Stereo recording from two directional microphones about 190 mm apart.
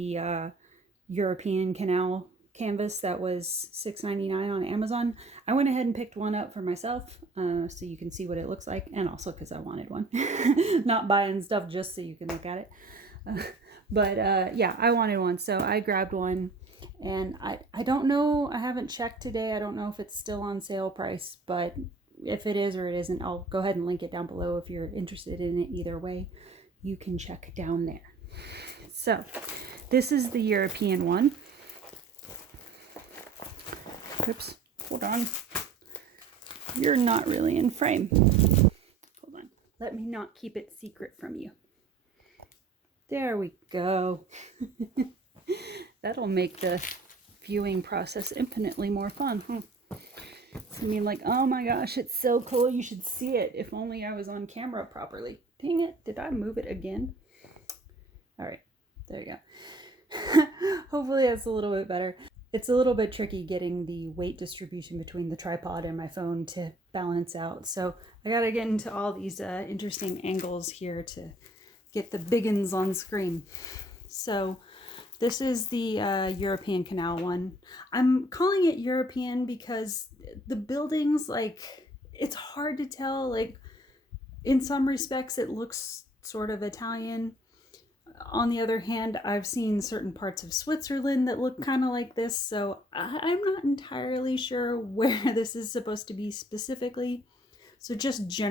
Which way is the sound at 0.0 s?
35° right (ahead or behind).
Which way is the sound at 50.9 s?
50° right (ahead or behind).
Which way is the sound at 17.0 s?
20° right (ahead or behind).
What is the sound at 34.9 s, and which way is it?
Speech, 45° right (ahead or behind).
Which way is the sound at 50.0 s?
60° right (ahead or behind).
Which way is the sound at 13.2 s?
55° right (ahead or behind).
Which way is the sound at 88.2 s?
20° left (ahead or behind).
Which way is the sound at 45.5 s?
60° right (ahead or behind).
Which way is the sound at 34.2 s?
40° left (ahead or behind).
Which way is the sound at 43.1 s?
15° right (ahead or behind).